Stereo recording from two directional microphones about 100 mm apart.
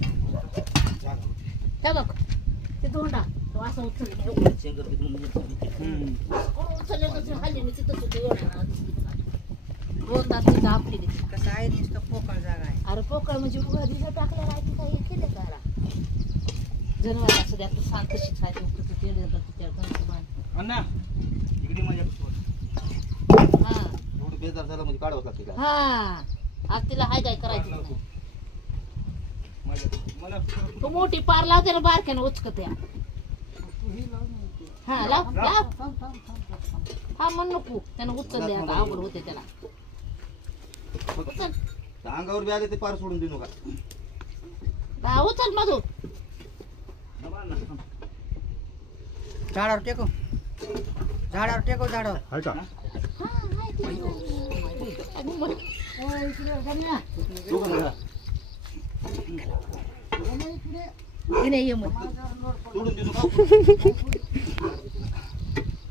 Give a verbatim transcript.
हे बघ ते धोंडा तो असं उचलला उचललं हल्ली मी तिथं सुद्धा येणार दोन तास तिथं आपली कसं आहे नुसतं पोकळ जागा आहे अरे पोकळ म्हणजे उगा दिलं टाकलेला आहे की काही केलं करा जनावर असं द्या शांत शिकायचं कसं तेल येतं त्या घरचं अण्णा इकडे माझ्या हा थोडं बेजार झालं म्हणजे काढावं लागतं का हा आज तिला हाय काय करायचं नाही मला तो मोठी पार लावते ना बारक्यानं उचकत या हा लाव लाव हा म्हण नको त्यानं उचलले आता अवघड होते त्याला उचल अंगावर बी आले ते पार सोडून देऊ नका उचल मधू झाडावर टेको झाडावर टेको झाडावर हाय का नाही ये मग सोडून देऊ नका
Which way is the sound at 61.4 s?
5° left (ahead or behind).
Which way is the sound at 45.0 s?
90° left.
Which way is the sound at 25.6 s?
55° left (ahead or behind).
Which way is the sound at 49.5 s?
5° left (ahead or behind).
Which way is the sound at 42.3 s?
50° left (ahead or behind).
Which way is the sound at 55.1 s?
55° left (ahead or behind).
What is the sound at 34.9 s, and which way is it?
Speech, 70° left (ahead or behind).